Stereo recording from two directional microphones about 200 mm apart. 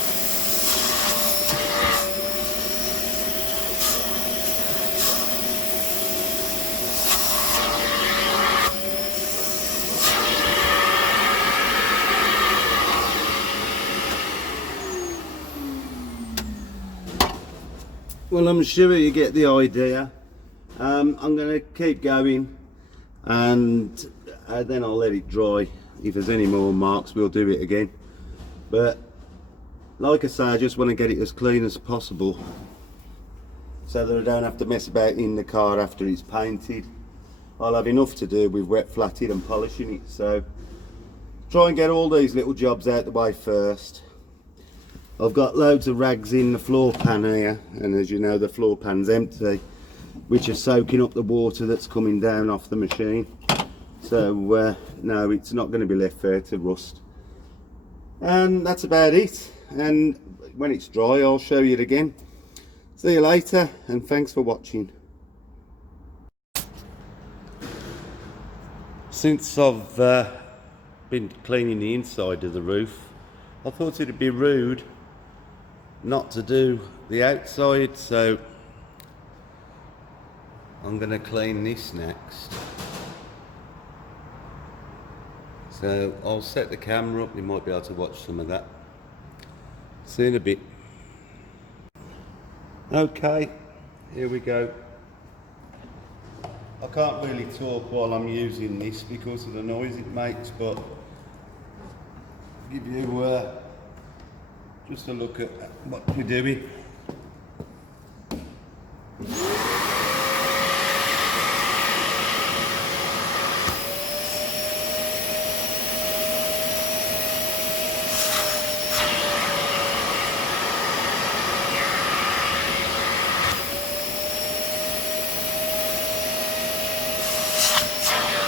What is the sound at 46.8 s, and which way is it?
Speech, 15° left (ahead or behind).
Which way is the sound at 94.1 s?
55° right (ahead or behind).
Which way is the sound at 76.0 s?
20° left (ahead or behind).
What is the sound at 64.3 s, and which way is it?
Speech, 20° left (ahead or behind).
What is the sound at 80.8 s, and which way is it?
Speech, 55° left (ahead or behind).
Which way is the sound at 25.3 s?
25° left (ahead or behind).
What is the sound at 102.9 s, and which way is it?
A man's voice, 40° right (ahead or behind).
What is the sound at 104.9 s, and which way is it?
A man's voice, 45° right (ahead or behind).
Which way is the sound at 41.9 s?
20° left (ahead or behind).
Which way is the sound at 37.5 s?
20° left (ahead or behind).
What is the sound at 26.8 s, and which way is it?
Speech, 25° left (ahead or behind).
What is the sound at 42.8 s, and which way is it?
Speech, 20° left (ahead or behind).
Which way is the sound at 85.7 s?
50° left (ahead or behind).